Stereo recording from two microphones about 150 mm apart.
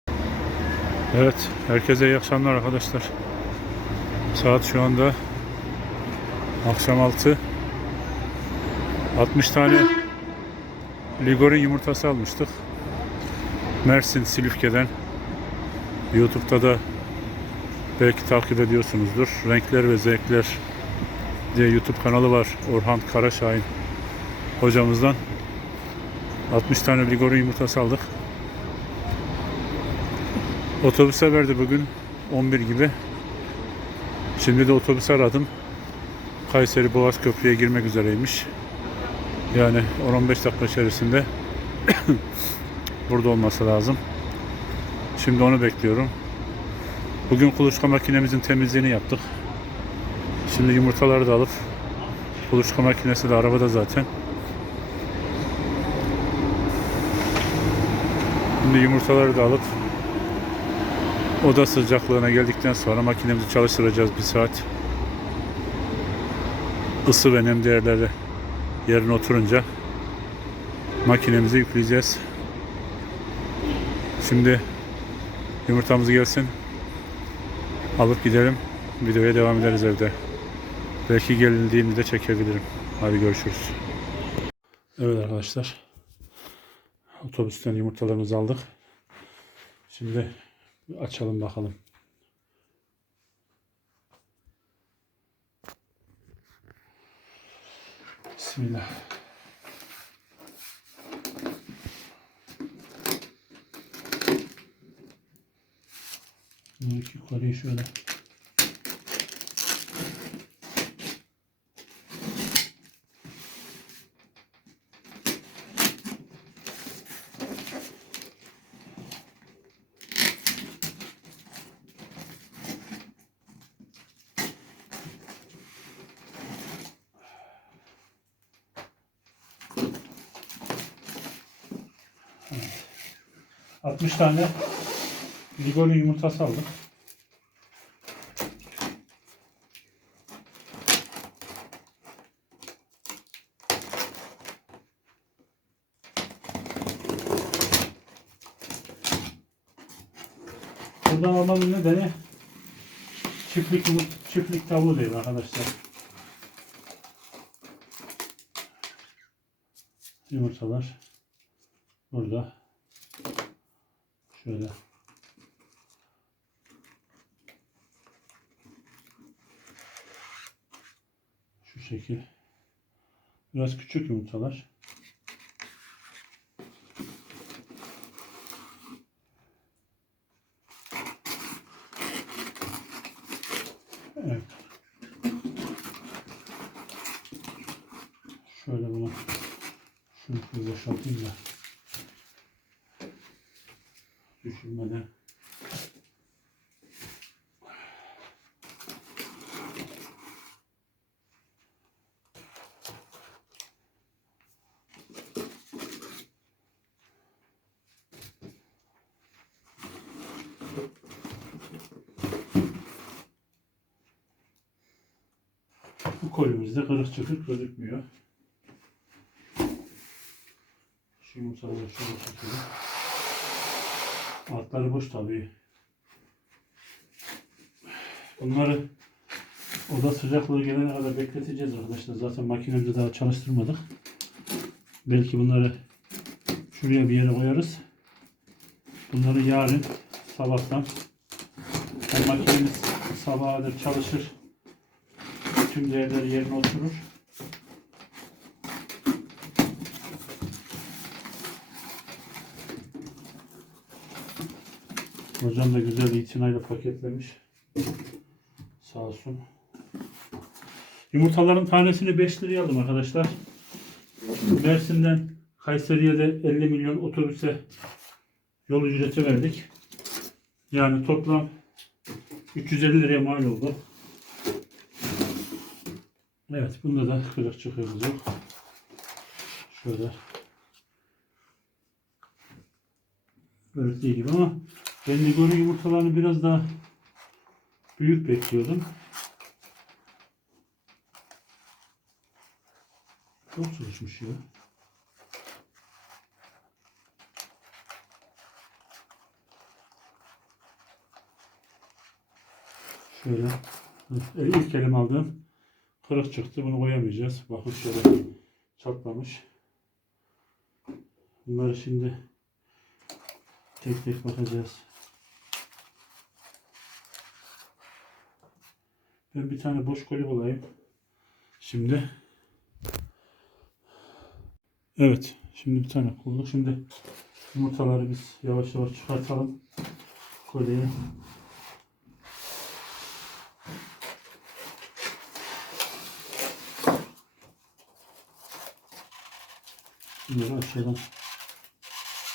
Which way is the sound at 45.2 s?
15° right (ahead or behind).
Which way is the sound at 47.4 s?
15° right (ahead or behind).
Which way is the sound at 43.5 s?
20° right (ahead or behind).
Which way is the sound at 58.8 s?
15° right (ahead or behind).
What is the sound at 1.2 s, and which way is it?
Speech, 5° right (ahead or behind).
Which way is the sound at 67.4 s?
30° right (ahead or behind).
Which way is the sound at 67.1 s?
10° right (ahead or behind).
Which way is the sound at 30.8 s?
10° right (ahead or behind).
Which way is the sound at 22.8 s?
20° right (ahead or behind).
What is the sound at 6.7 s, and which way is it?
Speech, 25° right (ahead or behind).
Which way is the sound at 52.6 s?
20° right (ahead or behind).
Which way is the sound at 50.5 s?
30° right (ahead or behind).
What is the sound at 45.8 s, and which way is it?
Speech, 10° right (ahead or behind).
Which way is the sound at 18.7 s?
30° right (ahead or behind).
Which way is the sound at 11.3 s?
10° right (ahead or behind).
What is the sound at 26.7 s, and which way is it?
Speech, 20° right (ahead or behind).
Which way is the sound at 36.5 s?
30° right (ahead or behind).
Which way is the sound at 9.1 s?
10° right (ahead or behind).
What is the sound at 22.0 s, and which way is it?
Speech, 10° right (ahead or behind).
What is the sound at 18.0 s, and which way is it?
Speech, 15° right (ahead or behind).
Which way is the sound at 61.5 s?
10° right (ahead or behind).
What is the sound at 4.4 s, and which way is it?
Speech, 5° right (ahead or behind).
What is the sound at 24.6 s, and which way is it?
Speech, 10° right (ahead or behind).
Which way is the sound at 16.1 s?
15° right (ahead or behind).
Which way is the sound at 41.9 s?
15° right (ahead or behind).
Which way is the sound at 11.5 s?
20° right (ahead or behind).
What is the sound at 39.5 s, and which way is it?
Speech, 5° right (ahead or behind).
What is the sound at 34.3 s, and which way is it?
Speech, 15° right (ahead or behind).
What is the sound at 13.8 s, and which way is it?
Speech, 20° right (ahead or behind).